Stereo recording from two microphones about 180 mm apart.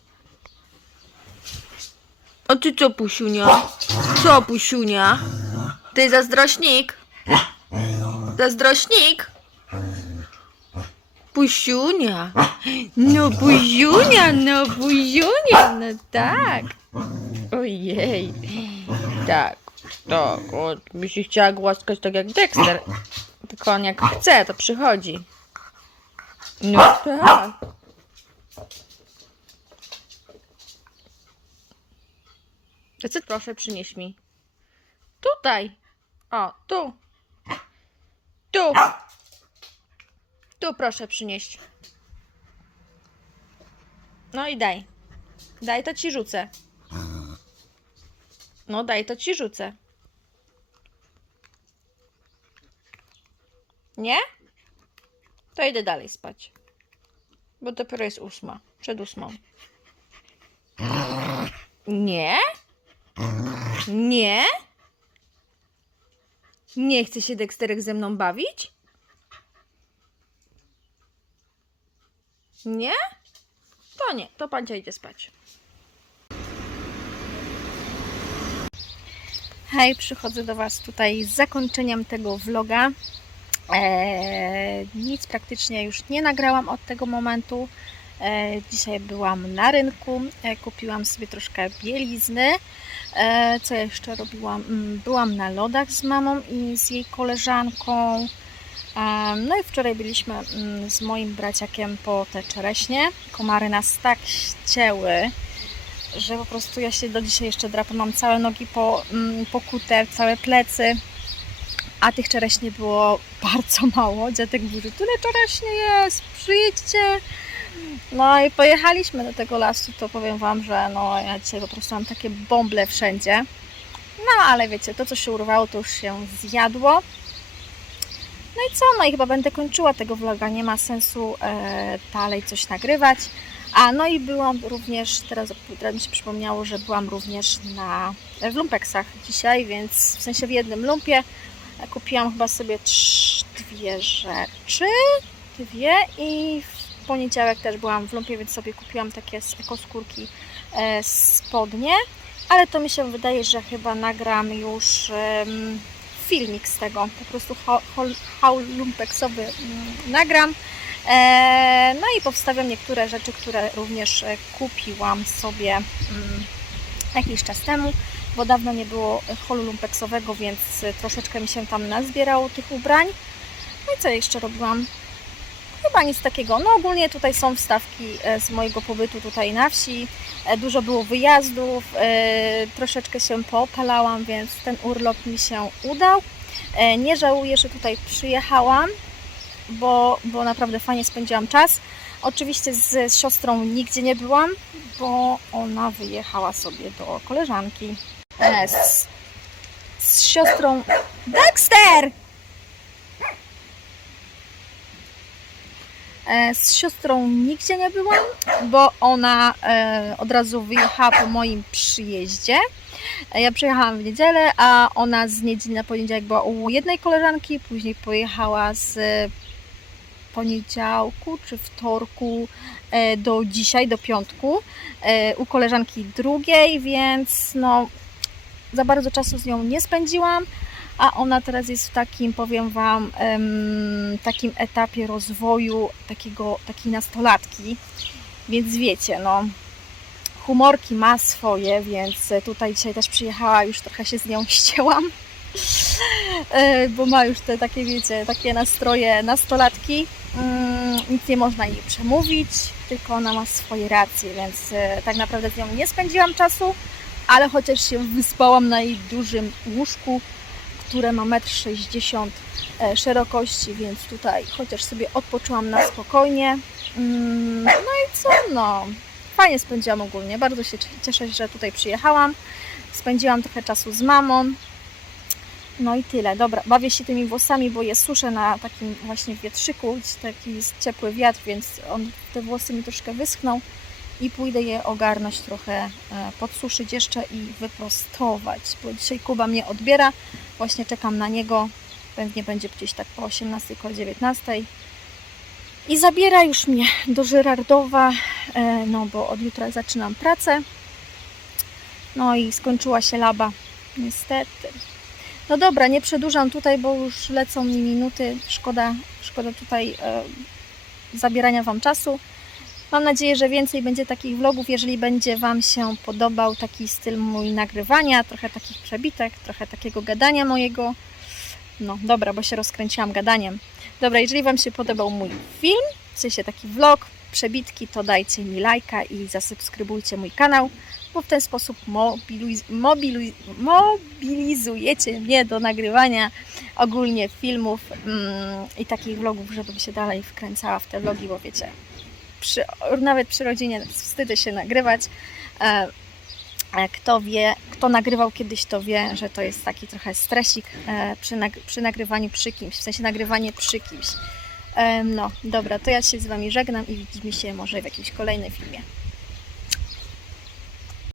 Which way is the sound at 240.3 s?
5° right (ahead or behind).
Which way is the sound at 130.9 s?
20° left (ahead or behind).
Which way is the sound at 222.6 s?
Centre (ahead or behind).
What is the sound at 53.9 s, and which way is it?
Speech, 5° right (ahead or behind).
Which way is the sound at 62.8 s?
5° left (ahead or behind).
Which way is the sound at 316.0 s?
Centre (ahead or behind).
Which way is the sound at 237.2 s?
Centre (ahead or behind).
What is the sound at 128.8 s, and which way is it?
Speech, centre (ahead or behind).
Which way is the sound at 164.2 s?
Centre (ahead or behind).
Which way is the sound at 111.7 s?
Centre (ahead or behind).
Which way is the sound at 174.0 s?
5° right (ahead or behind).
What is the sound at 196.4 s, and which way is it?
Speech, 10° left (ahead or behind).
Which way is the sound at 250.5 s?
5° right (ahead or behind).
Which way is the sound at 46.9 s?
10° left (ahead or behind).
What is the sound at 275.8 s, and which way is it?
Speech, centre (ahead or behind).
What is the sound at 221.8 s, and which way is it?
Speech, 15° left (ahead or behind).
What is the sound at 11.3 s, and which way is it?
Speech, 20° right (ahead or behind).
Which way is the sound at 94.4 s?
15° left (ahead or behind).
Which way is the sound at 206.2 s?
5° right (ahead or behind).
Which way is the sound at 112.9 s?
5° left (ahead or behind).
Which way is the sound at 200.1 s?
5° right (ahead or behind).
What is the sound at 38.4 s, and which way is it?
Speech, centre (ahead or behind).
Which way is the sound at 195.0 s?
20° left (ahead or behind).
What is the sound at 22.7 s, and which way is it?
Speech, 10° right (ahead or behind).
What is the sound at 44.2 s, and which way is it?
A woman's voice, 5° right (ahead or behind).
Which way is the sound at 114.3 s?
Centre (ahead or behind).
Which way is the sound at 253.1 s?
10° left (ahead or behind).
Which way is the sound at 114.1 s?
15° left (ahead or behind).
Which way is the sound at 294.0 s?
5° right (ahead or behind).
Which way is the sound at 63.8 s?
10° right (ahead or behind).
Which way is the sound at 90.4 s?
Centre (ahead or behind).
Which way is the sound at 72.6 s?
15° right (ahead or behind).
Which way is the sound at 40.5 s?
10° right (ahead or behind).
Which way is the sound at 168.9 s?
15° left (ahead or behind).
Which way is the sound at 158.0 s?
5° left (ahead or behind).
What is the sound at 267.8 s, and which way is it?
Speech, 5° right (ahead or behind).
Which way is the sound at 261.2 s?
Centre (ahead or behind).